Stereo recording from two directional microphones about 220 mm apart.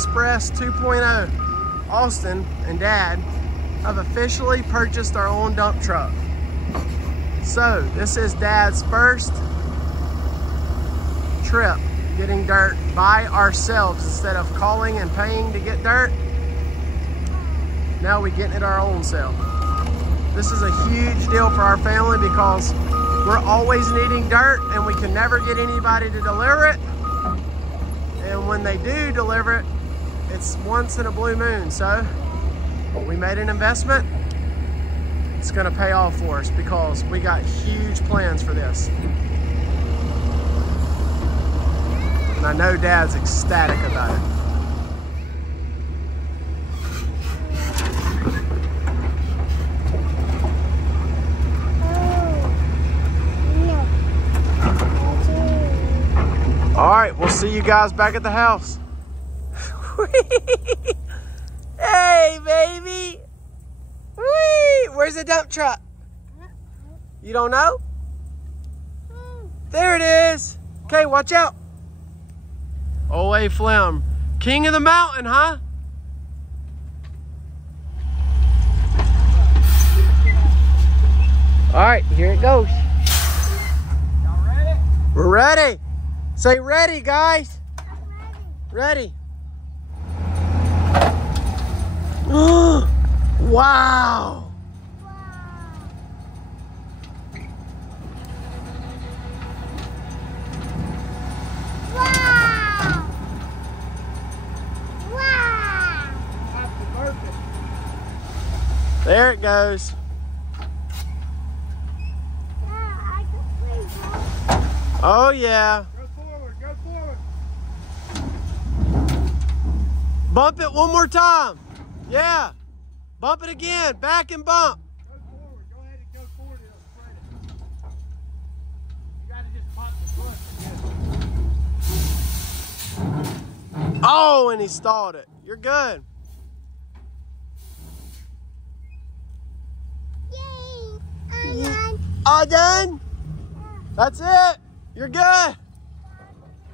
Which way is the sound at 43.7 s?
Centre (ahead or behind).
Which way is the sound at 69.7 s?
5° left (ahead or behind).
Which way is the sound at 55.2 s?
45° right (ahead or behind).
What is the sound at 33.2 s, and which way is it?
Speech, 15° right (ahead or behind).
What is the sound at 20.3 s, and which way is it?
Speech, 15° right (ahead or behind).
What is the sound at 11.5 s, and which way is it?
Speech, 5° right (ahead or behind).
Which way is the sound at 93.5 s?
20° left (ahead or behind).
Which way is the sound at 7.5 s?
15° right (ahead or behind).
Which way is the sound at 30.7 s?
10° right (ahead or behind).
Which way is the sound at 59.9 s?
5° left (ahead or behind).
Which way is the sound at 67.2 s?
5° left (ahead or behind).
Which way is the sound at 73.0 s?
Centre (ahead or behind).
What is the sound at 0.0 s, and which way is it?
Speech, 15° right (ahead or behind).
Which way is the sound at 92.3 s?
20° left (ahead or behind).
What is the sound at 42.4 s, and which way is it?
Speech, 5° right (ahead or behind).